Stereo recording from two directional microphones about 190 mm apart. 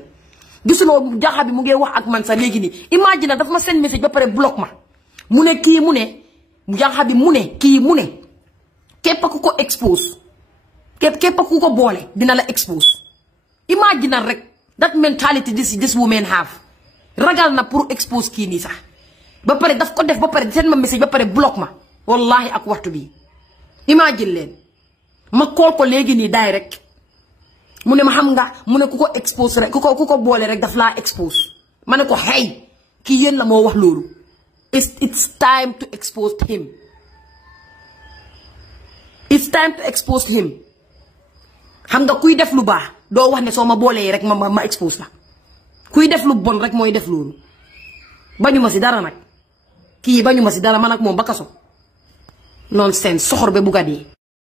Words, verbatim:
gisuloo jaxa bi mu ngi wax ak man sa léegi nii imagine daf ma send message ba pare block ma mu ne kii mu ne jaxa bi mu ne kii mu ne képp ku ko expose képp képp ku ko boole dina la expose imagine rek that mentality this this woman have ragal na pour expose kii nii sax ba pare daf ko def ba pare send ma message ba pare block ma wallahi ak waxtu bi imagine leen ma call ko léegi nii direct mu ne ma xam nga mu ne ku ko expose rek ku ko ku ko boole rek daf laa expose ma ne ko hey kii yéen la moo wax loolu it's it's time to expose him it's time to expose him xam nga kuy def lu baax doo wax ne soo ma boolee rek ma ma ma expose la kuy def lu bon rek mooy def loolu bañu ma si dara nag kii bañu ma si dara man ak moom ba kaso nonsense soxor be bu gadee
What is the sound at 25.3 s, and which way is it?
Speech, 10° left (ahead or behind).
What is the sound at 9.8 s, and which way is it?
Speech, 10° right (ahead or behind).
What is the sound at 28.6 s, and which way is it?
A man's voice, 25° left (ahead or behind).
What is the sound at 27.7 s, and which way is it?
A man's voice, 10° left (ahead or behind).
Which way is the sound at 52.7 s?
Centre (ahead or behind).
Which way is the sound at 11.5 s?
15° left (ahead or behind).